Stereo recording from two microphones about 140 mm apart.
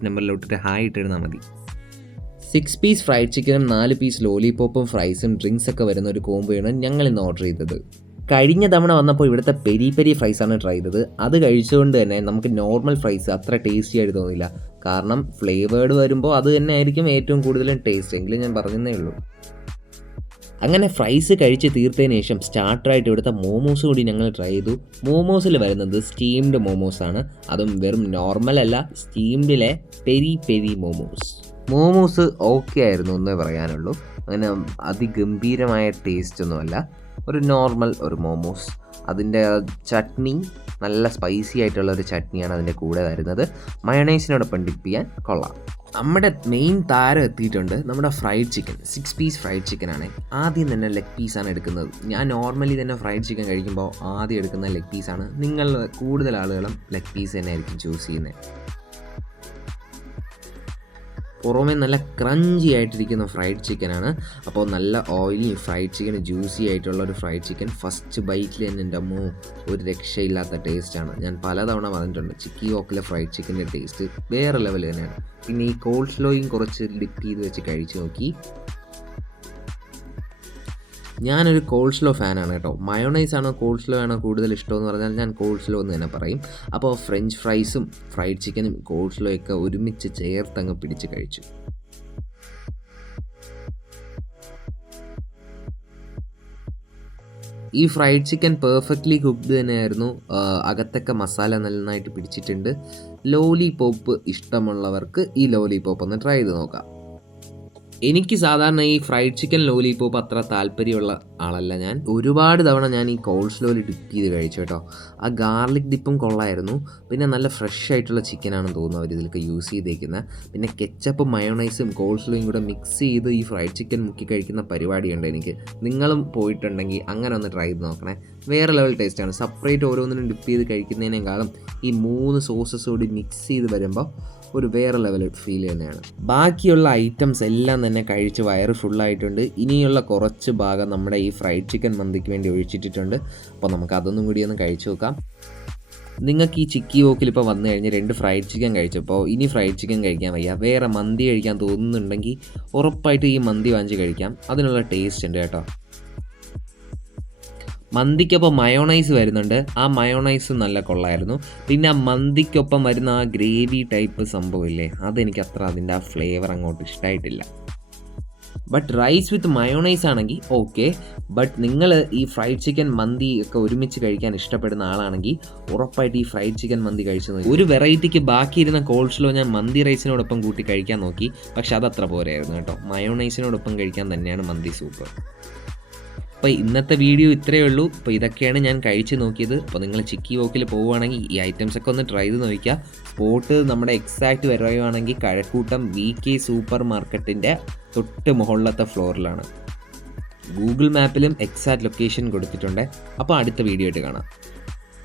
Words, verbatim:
നമ്പറിലോട്ടിട്ട് hi ഇട്ടിരുന്നാൽ മതി. Six piece fried ചിക്കനും നാല് പീസ് ലോലിപോപ്പും ഫ്രൈസും ഡ്രിങ്ക്സൊക്കെ വരുന്ന ഒരു കോംബോയാണ് ഞങ്ങൾ ഇന്ന് ഓർഡർ ചെയ്തത്. കഴിഞ്ഞ തവണ വന്നപ്പോൾ ഇവിടുത്തെ പെരി പെരി ഫ്രൈസാണ് ട്രൈ ചെയ്തത്. അത് കഴിച്ചുകൊണ്ട് തന്നെ നമുക്ക് നോർമൽ ഫ്രൈസ് അത്ര ടേസ്റ്റി ആയിട്ട് തോന്നില്ല. കാരണം ഫ്ലേവേർഡ് വരുമ്പോൾ അത് തന്നെ ആയിരിക്കും ഏറ്റവും കൂടുതലും ടേസ്റ്റ്, എങ്കിലും ഞാൻ പറഞ്ഞതേ ഉള്ളൂ. അങ്ങനെ ഫ്രൈസ് കഴിച്ച് തീർത്തതിന് ശേഷം സ്റ്റാർട്ടറായിട്ട് ഇവിടുത്തെ മോമോസ് കൂടി ഞങ്ങൾ ട്രൈ ചെയ്തു. മോമോസിൽ വരുന്നത് സ്റ്റീംഡ് മോമോസാണ്, അതും വെറും നോർമൽ അല്ല, സ്റ്റീംഡിലെ peri peri momos. Momos okay ആയിരുന്നു എന്നേ പറയാനുള്ളൂ. അങ്ങനെ അതിഗംഭീരമായ ടേസ്റ്റ് ഒന്നുമല്ല, ഒരു നോർമൽ ഒരു മോമോസ്. അതിൻ്റെ ചട്നി നല്ല സ്പൈസി ആയിട്ടുള്ള ഒരു ചട്നിയാണ് അതിൻ്റെ കൂടെ വരുന്നത്. മയണൈസിനോടൊപ്പം ഡിപ്പ് ചെയ്യാൻ കൊള്ളാം. നമ്മുടെ മെയിൻ താരം എത്തിയിട്ടുണ്ട്, നമ്മുടെ fried chicken. Six piece fried ചിക്കനാണ്. ആദ്യം തന്നെ ലെഗ് പീസാണ് എടുക്കുന്നത്. ഞാൻ നോർമലി തന്നെ ഫ്രൈഡ് ചിക്കൻ കഴിക്കുമ്പോൾ ആദ്യം എടുക്കുന്ന ലെഗ് പീസാണ്. നിങ്ങൾ കൂടുതൽ ആളുകളും ലെഗ് പീസ് തന്നെ ആയിരിക്കും ചൂസ് ചെയ്യുന്നത്. പുറമേ നല്ല ക്രഞ്ചി ആയിട്ടിരിക്കുന്ന ഫ്രൈഡ് ചിക്കനാണ്. അപ്പോൾ നല്ല ഓയിലി ഫ്രൈഡ് ചിക്കൻ, ജ്യൂസി ആയിട്ടുള്ള ഒരു ഫ്രൈഡ് ചിക്കൻ. ഫസ്റ്റ് ബൈറ്റിൽ തന്നെ എൻ്റെ അമ്മോ ഒരു രക്ഷയില്ലാത്ത ടേസ്റ്റാണ്. ഞാൻ പലതവണ പറഞ്ഞിട്ടുണ്ട്, ചിക്കി ഓക്കിലെ ഫ്രൈഡ് ചിക്കൻ്റെ ടേസ്റ്റ് വേറെ ലെവൽ തന്നെയാണ്. പിന്നെ ഈ കോൾഡ് സ്ലോയും കുറച്ച് ഡിപ്പ് ചെയ്ത് വെച്ച് കഴിച്ച് നോക്കി. ഞാനൊരു കോൾഡ് സ്ലോ ഫാനാണ് കേട്ടോ. മയോണൈസ് ആണോ കോൾഡ് സ്ലോ ആണോ കൂടുതൽ ഇഷ്ടമെന്ന് പറഞ്ഞാൽ ഞാൻ കോൾഡ് സ്ലോ എന്ന് തന്നെ പറയും. അപ്പോൾ ഫ്രഞ്ച് ഫ്രൈസും ഫ്രൈഡ് ചിക്കനും കോൾഡ് സ്ലോ ഒക്കെ ഒരുമിച്ച് ചേർത്തങ്ങ് പിടിച്ച് കഴിച്ചു. ഈ ഫ്രൈഡ് ചിക്കൻ പെർഫെക്റ്റ്ലി കുക്ക്ഡ് തന്നെയായിരുന്നു. അകത്തൊക്കെ മസാല നന്നായിട്ട് പിടിച്ചിട്ടുണ്ട്. ലോലിപോപ്പ് ഇഷ്ടമുള്ളവർക്ക് ഈ ലോലിപോപ്പ് ഒന്ന് ട്രൈ ചെയ്ത് നോക്കാം. എനിക്ക് സാധാരണ ഈ ഫ്രൈഡ് ചിക്കൻ ലോലിപോപ്പ് അത്ര താല്പര്യമുള്ള ആളല്ല ഞാൻ. ഒരുപാട് തവണ ഞാൻ ഈ കോൾഡ് സ്ലോയിൽ ഡിപ്പ് ചെയ്ത് കഴിച്ചു കേട്ടോ. ആ ഗാർലിക് ഡിപ്പും കൊള്ളായിരുന്നു. പിന്നെ നല്ല ഫ്രഷ് ആയിട്ടുള്ള ചിക്കനാണെന്ന് തോന്നുന്നു അവർ ഇതിലൊക്കെ യൂസ് ചെയ്തേക്കുന്നത്. പിന്നെ കെച്ചപ്പും മയോണൈസും കോൾഡ് സ്ലോയും കൂടെ മിക്സ് ചെയ്ത് ഈ ഫ്രൈഡ് ചിക്കൻ മുക്കി കഴിക്കുന്ന പരിപാടിയുണ്ട് എനിക്ക്. നിങ്ങളും പോയിട്ടുണ്ടെങ്കിൽ അങ്ങനെ ഒന്ന് ട്രൈ ചെയ്ത് നോക്കണേ. വേറെ ലെവൽ ടേസ്റ്റാണ്. സെപ്പറേറ്റ് ഓരോന്നിനും ഡിപ്പ് ചെയ്ത് കഴിക്കുന്നതിനേക്കാളും ഈ മൂന്ന് സോസസ് കൂടി മിക്സ് ചെയ്ത് വരുമ്പോൾ ഒരു വേറെ ലെവൽ ഫീൽ തന്നെയാണ്. ബാക്കിയുള്ള ഐറ്റംസ് എല്ലാം തന്നെ കഴിച്ച് വയറ് ഫുള്ളായിട്ടുണ്ട്. ഇനിയുള്ള കുറച്ച് ഭാഗം നമ്മുടെ ഈ ഫ്രൈഡ് ചിക്കൻ മന്തിക്ക് വേണ്ടി ഒഴിച്ചിട്ടിട്ടുണ്ട്. അപ്പോൾ നമുക്ക് അതൊന്നും കൂടി ഒന്ന് കഴിച്ചു നോക്കാം. നിങ്ങൾക്ക് ഈ ചിക്കി വോക്കിൽ ഇപ്പോൾ വന്നു കഴിഞ്ഞ് രണ്ട് ഫ്രൈഡ് ചിക്കൻ കഴിച്ചപ്പോൾ ഇനി ഫ്രൈഡ് ചിക്കൻ കഴിക്കാൻ വയ്യ, വേറെ മന്തി കഴിക്കാൻ തോന്നുന്നുണ്ടെങ്കിൽ ഉറപ്പായിട്ട് ഈ മന്തി വാങ്ങിച്ച് കഴിക്കാം. അതിനുള്ള ടേസ്റ്റ് ഉണ്ട് കേട്ടോ. മന്തിക്കൊപ്പം മയോണൈസ് വരുന്നുണ്ട്. ആ മയോണൈസ് നല്ല കൊള്ളായിരുന്നു. പിന്നെ ആ മന്തിക്കൊപ്പം വരുന്ന ആ ഗ്രേവി ടൈപ്പ് സംഭവമില്ലേ, അതെനിക്ക് അത്ര അതിൻ്റെ ആ ഫ്ലേവർ അങ്ങോട്ട് ഇഷ്ടമായിട്ടില്ല. ബട്ട് റൈസ് വിത്ത് മയോണൈസ് ആണെങ്കിൽ ഓക്കെ. ബട്ട് നിങ്ങൾ ഈ ഫ്രൈഡ് ചിക്കൻ മന്തി ഒക്കെ ഒരുമിച്ച് കഴിക്കാൻ ഇഷ്ടപ്പെടുന്ന ആളാണെങ്കിൽ ഉറപ്പായിട്ട് ഈ ഫ്രൈഡ് ചിക്കൻ മന്തി കഴിച്ചു നോക്കി. ഒരു വെറൈറ്റിക്ക് ബാക്കിയിരുന്ന കോൾഡ് സ്ലോ ഞാൻ മന്തി റൈസിനോടൊപ്പം കൂട്ടി കഴിക്കാൻ നോക്കി, പക്ഷെ അതത്ര പോരായിരുന്നു കേട്ടോ. മയോണൈസിനോടൊപ്പം കഴിക്കാൻ തന്നെയാണ് മന്തി സൂപ്പർ. അപ്പോൾ ഇന്നത്തെ വീഡിയോ ഇത്രയേ ഉള്ളൂ. അപ്പോൾ ഇതൊക്കെയാണ് ഞാൻ കഴിച്ച് നോക്കിയത്. അപ്പോൾ നിങ്ങൾ ചിക്കി വോക്കിൽ പോവുകയാണെങ്കിൽ ഈ ഐറ്റംസൊക്കെ ഒന്ന് ട്രൈ ചെയ്ത് നോക്കുക. സ്പോട്ട് നമ്മുടെ എക്സാക്റ്റ് വരുവാണെങ്കിൽ കഴക്കൂട്ടം വി കെ സൂപ്പർ മാർക്കറ്റിൻ്റെ തൊട്ട് മുകളിലത്തെ ഫ്ലോറിലാണ്. ഗൂഗിൾ മാപ്പിലും എക്സാക്റ്റ് ലൊക്കേഷൻ കൊടുത്തിട്ടുണ്ട്. അപ്പോൾ അടുത്ത വീഡിയോ ആയിട്ട് കാണാം.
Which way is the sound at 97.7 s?
30° right (ahead or behind).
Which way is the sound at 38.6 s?
15° right (ahead or behind).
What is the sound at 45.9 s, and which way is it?
Speech, 30° right (ahead or behind).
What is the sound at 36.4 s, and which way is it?
Speech, 5° right (ahead or behind).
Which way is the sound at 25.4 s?
55° right (ahead or behind).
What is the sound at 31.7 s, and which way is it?
Speech, centre (ahead or behind).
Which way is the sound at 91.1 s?
30° right (ahead or behind).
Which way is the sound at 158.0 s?
40° right (ahead or behind).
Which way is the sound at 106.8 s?
Centre (ahead or behind).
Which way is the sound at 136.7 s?
50° right (ahead or behind).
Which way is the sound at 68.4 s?
25° right (ahead or behind).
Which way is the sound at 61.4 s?
30° right (ahead or behind).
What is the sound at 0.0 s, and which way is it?
Speech, 90° right.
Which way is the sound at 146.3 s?
35° right (ahead or behind).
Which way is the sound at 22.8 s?
55° right (ahead or behind).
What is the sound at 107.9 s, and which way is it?
Speech, 40° right (ahead or behind).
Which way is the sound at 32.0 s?
20° right (ahead or behind).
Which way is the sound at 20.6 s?
60° right (ahead or behind).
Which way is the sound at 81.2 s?
30° right (ahead or behind).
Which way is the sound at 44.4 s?
5° right (ahead or behind).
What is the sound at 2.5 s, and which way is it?
Speech, 35° right (ahead or behind).